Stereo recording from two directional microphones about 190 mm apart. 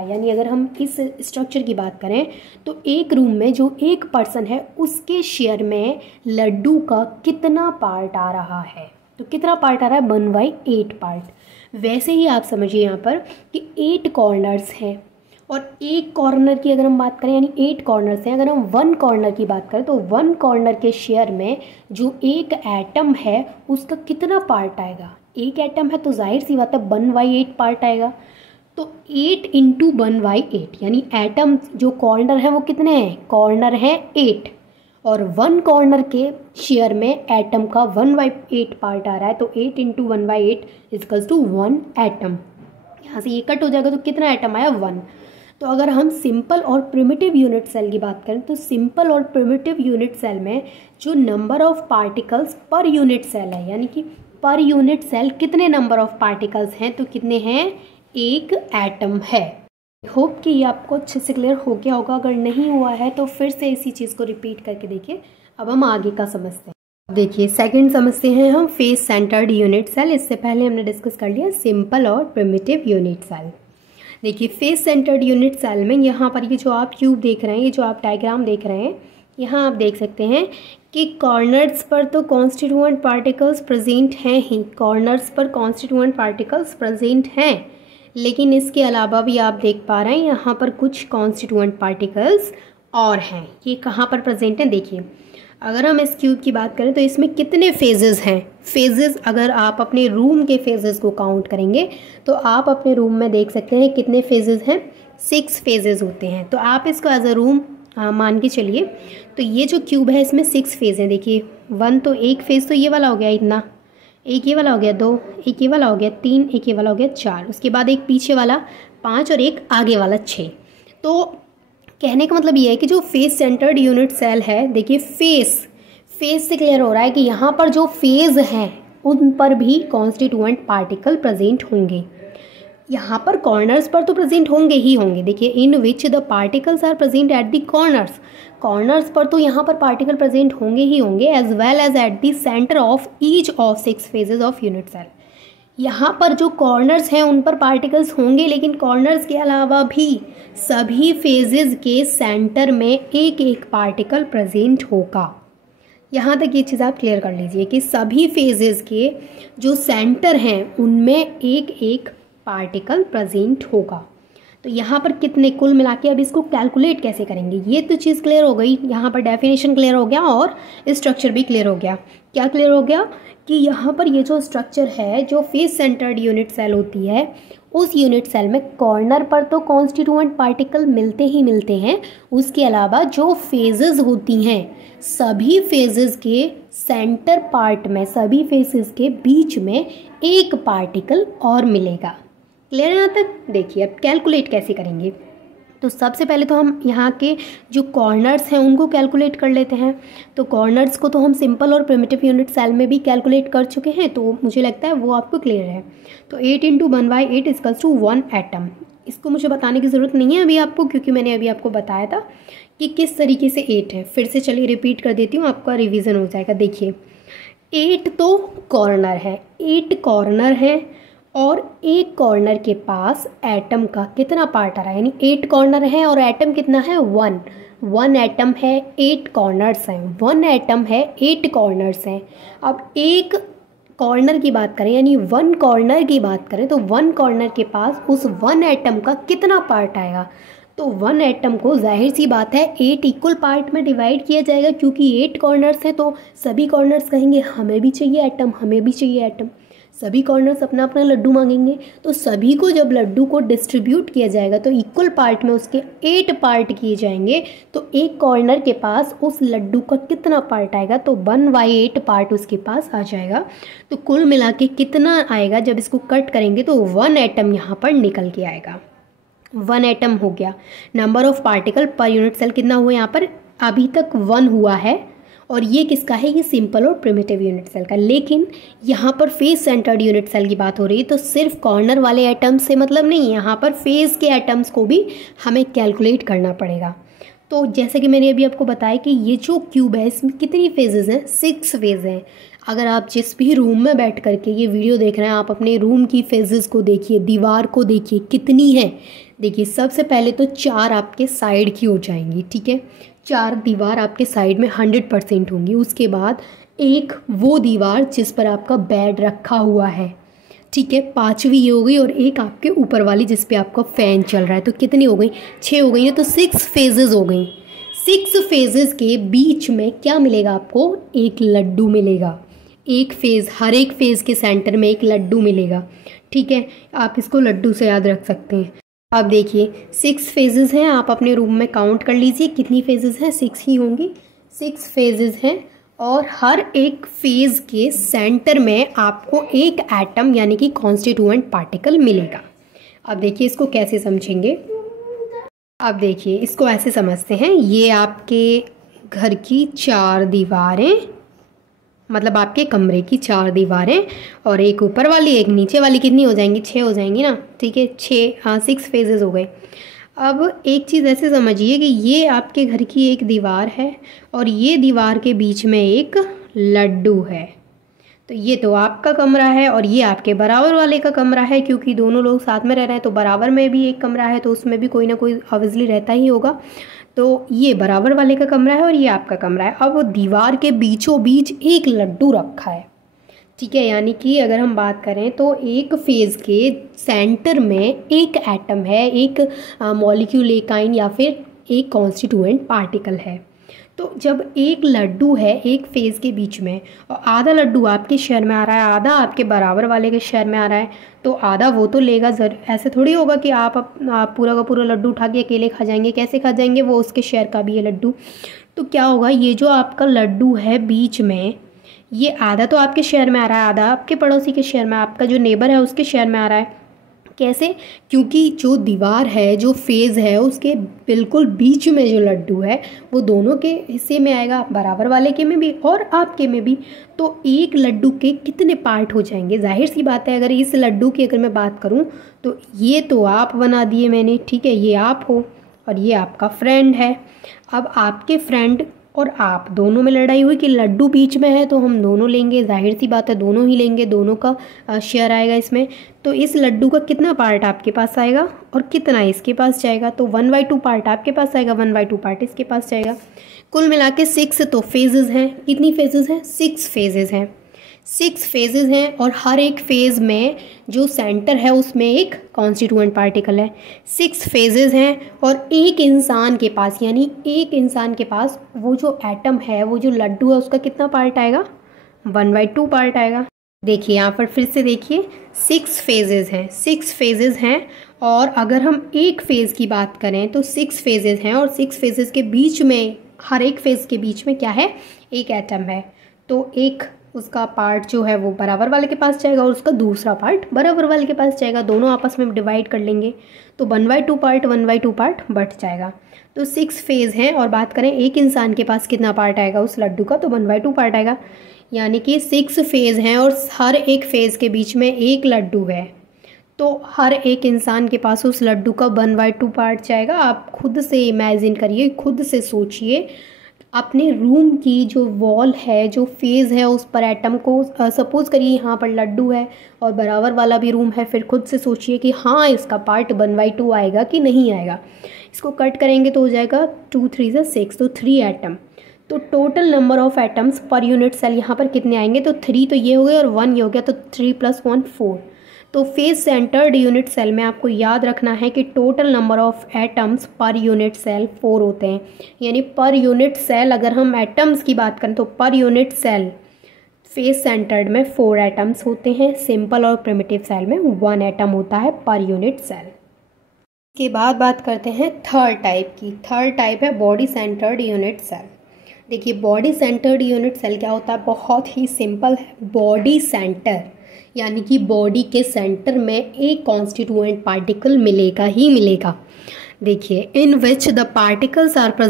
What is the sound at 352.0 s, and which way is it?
A woman's voice, 50° right (ahead or behind).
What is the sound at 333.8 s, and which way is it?
A woman's voice, 15° right (ahead or behind).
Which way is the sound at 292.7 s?
20° right (ahead or behind).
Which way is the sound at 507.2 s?
30° right (ahead or behind).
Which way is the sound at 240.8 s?
35° right (ahead or behind).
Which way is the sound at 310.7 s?
35° right (ahead or behind).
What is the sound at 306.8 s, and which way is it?
A woman's voice, 25° right (ahead or behind).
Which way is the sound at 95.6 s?
30° right (ahead or behind).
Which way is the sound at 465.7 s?
25° right (ahead or behind).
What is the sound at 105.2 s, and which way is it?
A woman's voice, 35° right (ahead or behind).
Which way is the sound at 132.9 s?
15° right (ahead or behind).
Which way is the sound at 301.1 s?
40° right (ahead or behind).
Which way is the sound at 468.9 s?
20° right (ahead or behind).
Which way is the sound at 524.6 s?
25° right (ahead or behind).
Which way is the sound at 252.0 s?
35° right (ahead or behind).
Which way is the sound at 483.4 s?
10° right (ahead or behind).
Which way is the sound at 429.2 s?
35° right (ahead or behind).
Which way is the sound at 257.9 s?
20° right (ahead or behind).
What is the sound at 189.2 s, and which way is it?
A woman's voice, 35° right (ahead or behind).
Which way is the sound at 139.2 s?
40° right (ahead or behind).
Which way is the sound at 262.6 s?
40° right (ahead or behind).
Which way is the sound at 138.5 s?
30° right (ahead or behind).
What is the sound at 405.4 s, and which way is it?
A woman's voice, 40° right (ahead or behind).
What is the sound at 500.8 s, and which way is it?
A woman's voice, 35° right (ahead or behind).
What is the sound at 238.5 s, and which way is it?
A woman's voice, 50° right (ahead or behind).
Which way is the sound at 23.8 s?
35° right (ahead or behind).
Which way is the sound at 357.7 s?
40° right (ahead or behind).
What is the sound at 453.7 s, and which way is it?
A woman's voice, 50° right (ahead or behind).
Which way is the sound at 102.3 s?
25° right (ahead or behind).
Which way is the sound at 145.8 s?
25° right (ahead or behind).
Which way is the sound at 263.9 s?
50° right (ahead or behind).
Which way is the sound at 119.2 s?
35° right (ahead or behind).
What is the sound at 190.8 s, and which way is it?
A woman's voice, 30° right (ahead or behind).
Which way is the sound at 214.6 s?
35° right (ahead or behind).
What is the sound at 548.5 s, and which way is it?
A woman's voice, 20° right (ahead or behind).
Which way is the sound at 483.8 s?
20° right (ahead or behind).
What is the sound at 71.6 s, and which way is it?
A woman's voice, 40° right (ahead or behind).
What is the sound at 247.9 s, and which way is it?
A woman's voice, 30° right (ahead or behind).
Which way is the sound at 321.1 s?
30° right (ahead or behind).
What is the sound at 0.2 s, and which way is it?
A woman's voice, 35° right (ahead or behind).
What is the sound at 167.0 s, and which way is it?
A woman's voice, 30° right (ahead or behind).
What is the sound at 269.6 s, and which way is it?
A woman's voice, 50° right (ahead or behind).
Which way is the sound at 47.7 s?
30° right (ahead or behind).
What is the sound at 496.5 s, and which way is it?
Speech, 40° right (ahead or behind).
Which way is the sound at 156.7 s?
20° right (ahead or behind).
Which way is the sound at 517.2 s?
20° right (ahead or behind).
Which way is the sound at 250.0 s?
30° right (ahead or behind).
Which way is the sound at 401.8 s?
50° right (ahead or behind).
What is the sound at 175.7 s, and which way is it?
A woman's voice, 35° right (ahead or behind).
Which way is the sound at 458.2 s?
30° right (ahead or behind).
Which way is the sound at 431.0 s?
50° right (ahead or behind).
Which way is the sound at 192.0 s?
25° right (ahead or behind).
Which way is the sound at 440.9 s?
50° right (ahead or behind).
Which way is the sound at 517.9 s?
35° right (ahead or behind).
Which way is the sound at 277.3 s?
30° right (ahead or behind).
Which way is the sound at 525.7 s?
40° right (ahead or behind).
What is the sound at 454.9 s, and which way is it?
A woman's voice, 30° right (ahead or behind).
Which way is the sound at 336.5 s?
45° right (ahead or behind).